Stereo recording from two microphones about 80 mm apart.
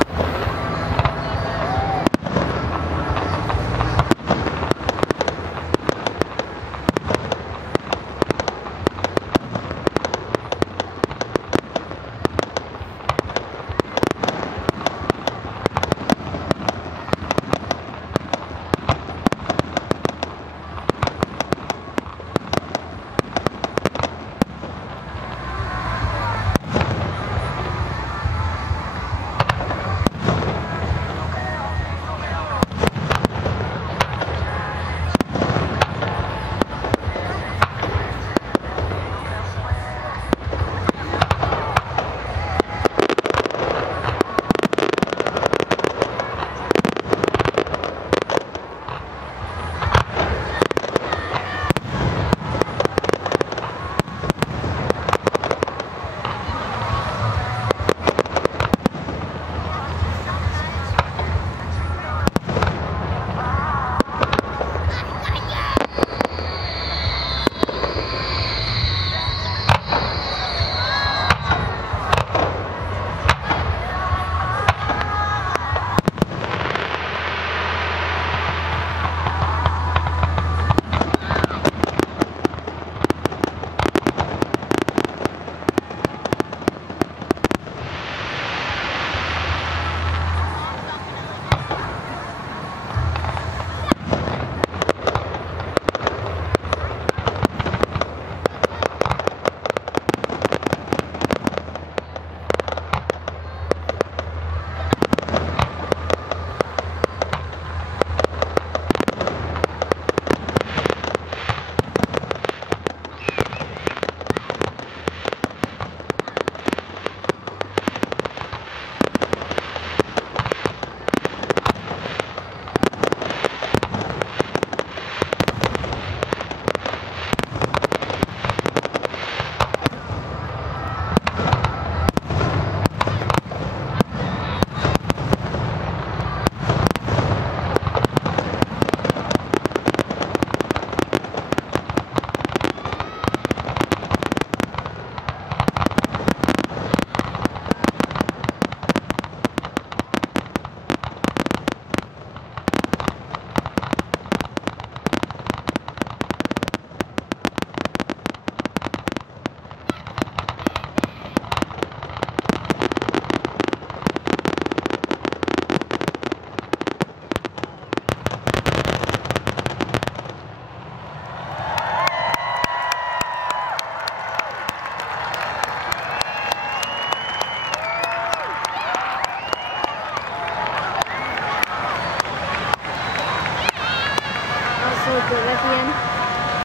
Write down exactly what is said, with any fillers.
Gracias.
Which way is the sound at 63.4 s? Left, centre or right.
Left.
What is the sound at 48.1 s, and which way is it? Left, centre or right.
Fireworks, centre.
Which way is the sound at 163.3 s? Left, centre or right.
Centre.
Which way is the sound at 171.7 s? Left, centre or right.
Left.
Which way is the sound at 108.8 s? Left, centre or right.
Centre.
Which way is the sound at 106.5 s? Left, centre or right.
Centre.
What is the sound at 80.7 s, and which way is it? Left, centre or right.
Fireworks, centre.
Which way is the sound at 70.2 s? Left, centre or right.
Centre.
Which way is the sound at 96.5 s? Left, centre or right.
Right.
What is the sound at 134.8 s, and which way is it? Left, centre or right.
Fireworks, left.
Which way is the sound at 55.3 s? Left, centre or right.
Centre.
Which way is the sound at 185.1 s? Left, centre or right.
Left.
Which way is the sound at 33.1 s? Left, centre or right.
Centre.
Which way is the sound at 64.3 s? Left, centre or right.
Centre.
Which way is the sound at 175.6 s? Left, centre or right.
Left.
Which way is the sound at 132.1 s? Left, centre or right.
Right.